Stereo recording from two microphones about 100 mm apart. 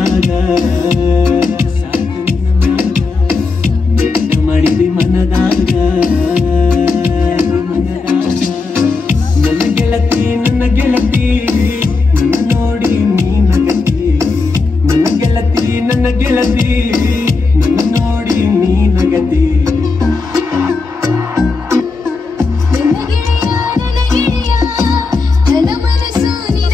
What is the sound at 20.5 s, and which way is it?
Music, 25° right (ahead or behind).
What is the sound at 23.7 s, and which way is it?
Music, 35° right (ahead or behind).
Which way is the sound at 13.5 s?
25° right (ahead or behind).